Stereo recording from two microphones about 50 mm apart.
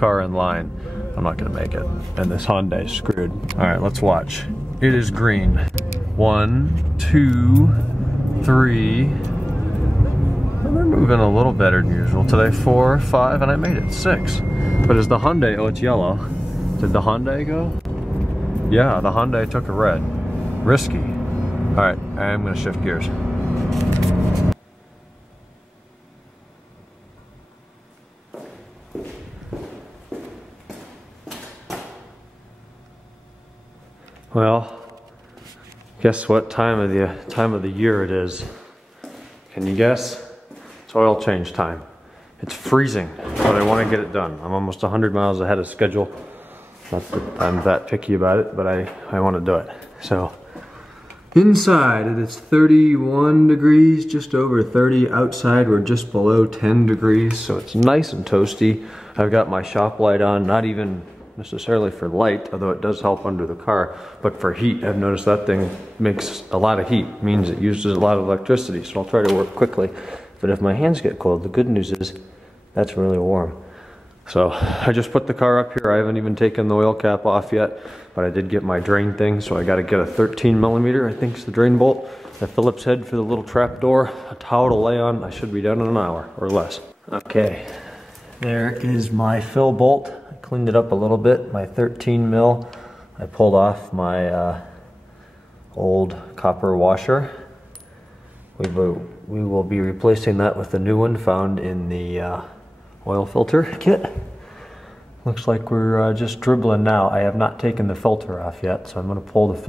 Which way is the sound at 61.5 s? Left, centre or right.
Centre.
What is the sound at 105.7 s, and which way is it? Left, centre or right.
Speech, centre.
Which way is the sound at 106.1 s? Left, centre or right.
Centre.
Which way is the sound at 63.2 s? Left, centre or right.
Centre.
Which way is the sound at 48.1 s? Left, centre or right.
Right.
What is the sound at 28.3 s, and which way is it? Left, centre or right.
Walk, centre.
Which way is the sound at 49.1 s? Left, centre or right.
Centre.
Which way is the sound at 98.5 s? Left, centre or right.
Centre.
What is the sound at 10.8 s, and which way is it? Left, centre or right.
Speech, centre.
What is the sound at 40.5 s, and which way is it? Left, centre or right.
Speech, centre.